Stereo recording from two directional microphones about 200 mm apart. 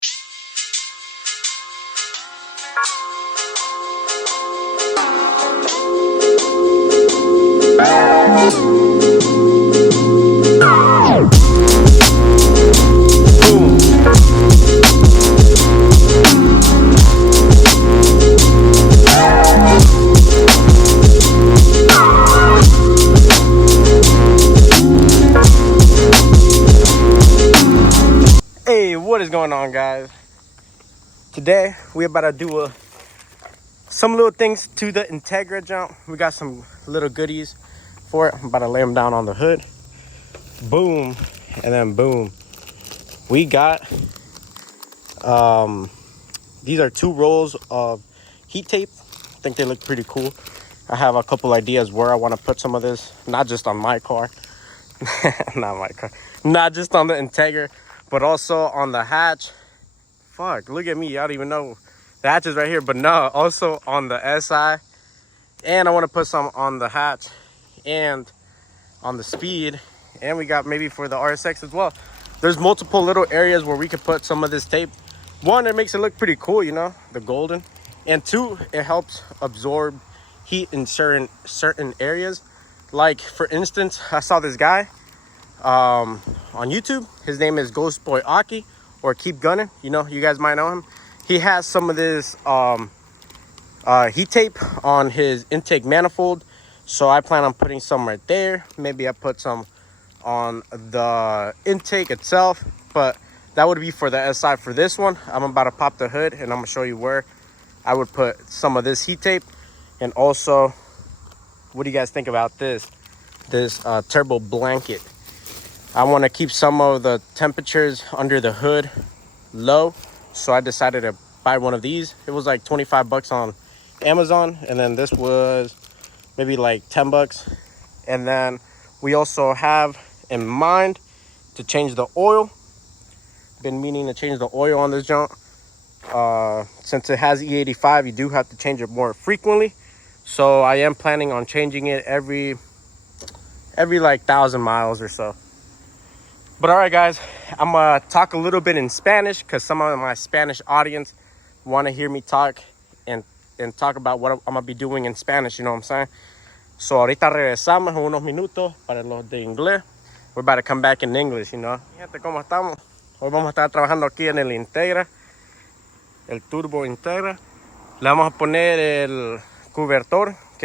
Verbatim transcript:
Hey, what is going on, guys? Today we about to do a some little things to the Integra jump. We got some little goodies for it. I'm about to lay them down on the hood. Boom, and then boom. We got um these are two rolls of heat tape. I think they look pretty cool. I have a couple ideas where I want to put some of this, not just on my car, not my car, not just on the Integra, but also on the hatch. Fuck, look at me. I don't even know. The hatch is right here, but no, also on the S I. And I want to put some on the hatch and on the speed. And we got maybe for the R S X as well. There's multiple little areas where we could put some of this tape. One, it makes it look pretty cool, you know, the golden. And two, it helps absorb heat in certain certain areas. Like, for instance, I saw this guy um on YouTube. His name is Ghost Boy Aki, or Keep Gunning, you know, you guys might know him. He has some of this um uh heat tape on his intake manifold, so I plan on putting some right there. Maybe I put some on the intake itself, but that would be for the S I. For this one, I'm about to pop the hood and I'm gonna show you where I would put some of this heat tape. And also, what do you guys think about this this uh turbo blanket? I want to keep some of the temperatures under the hood low, so I decided to buy one of these. It was like twenty-five bucks on Amazon, and then this was maybe like ten bucks. And then we also have in mind to change the oil. Been meaning to change the oil on this junk. Uh, since it has E eighty-five, you do have to change it more frequently. So I am planning on changing it every every like thousand miles or so. But all right, guys, I'm gonna talk a little bit in Spanish because some of my Spanish audience want to hear me talk and and talk about what I'm gonna be doing in Spanish. You know what I'm saying? So ahorita regresamos en unos minutos para los de inglés. We're about to come back in English, you know. Gente, ¿cómo estamos? Hoy vamos a estar trabajando aquí en el Integra, el Turbo Integra. Le vamos a poner el cubertor que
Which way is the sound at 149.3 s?
10° left (ahead or behind).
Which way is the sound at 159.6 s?
25° left (ahead or behind).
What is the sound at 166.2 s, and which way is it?
A man's voice, centre (ahead or behind).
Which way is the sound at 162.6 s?
25° left (ahead or behind).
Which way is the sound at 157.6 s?
30° left (ahead or behind).